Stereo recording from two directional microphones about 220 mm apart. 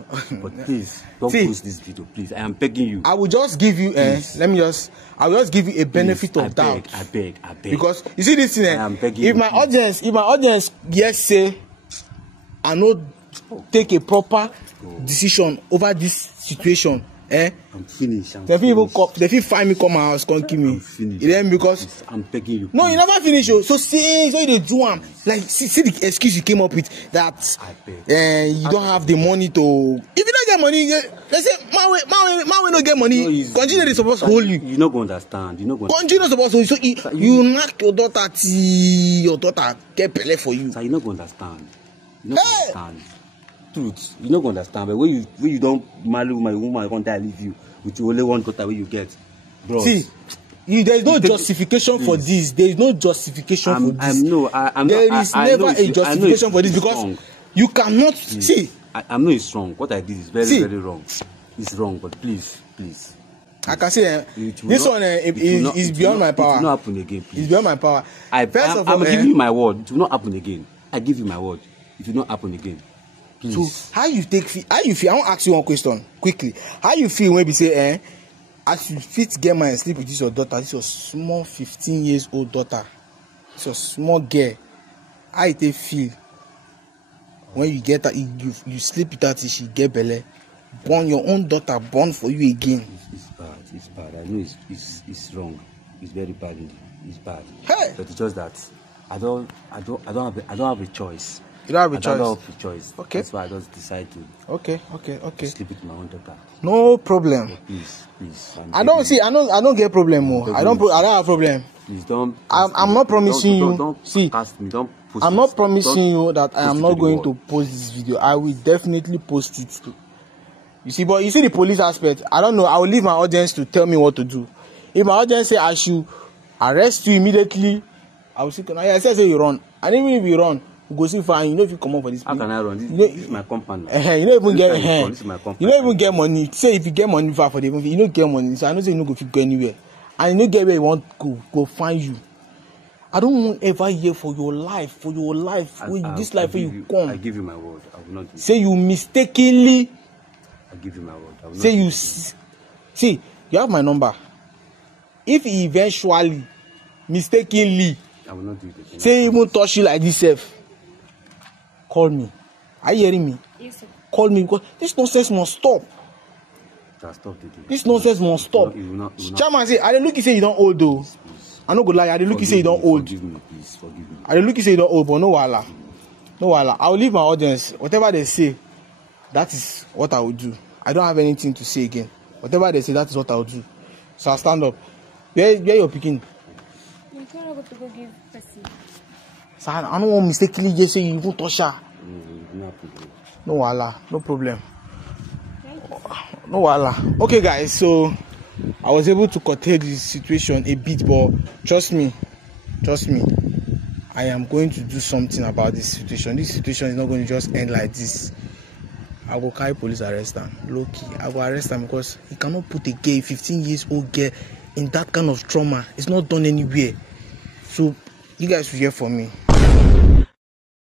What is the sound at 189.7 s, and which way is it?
Speech, 5° right (ahead or behind).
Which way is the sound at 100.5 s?
5° left (ahead or behind).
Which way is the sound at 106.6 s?
10° right (ahead or behind).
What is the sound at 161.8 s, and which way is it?
A man's voice, 30° right (ahead or behind).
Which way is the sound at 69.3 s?
Centre (ahead or behind).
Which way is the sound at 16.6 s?
50° right (ahead or behind).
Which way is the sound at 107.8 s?
35° left (ahead or behind).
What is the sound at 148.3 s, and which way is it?
Speech, 30° right (ahead or behind).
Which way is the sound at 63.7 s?
45° right (ahead or behind).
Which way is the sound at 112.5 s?
20° right (ahead or behind).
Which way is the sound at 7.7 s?
55° right (ahead or behind).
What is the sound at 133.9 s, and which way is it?
Speech, 25° right (ahead or behind).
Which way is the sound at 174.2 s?
35° right (ahead or behind).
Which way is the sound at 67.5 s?
50° right (ahead or behind).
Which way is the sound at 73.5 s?
50° right (ahead or behind).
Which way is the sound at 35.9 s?
50° right (ahead or behind).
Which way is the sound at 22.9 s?
45° right (ahead or behind).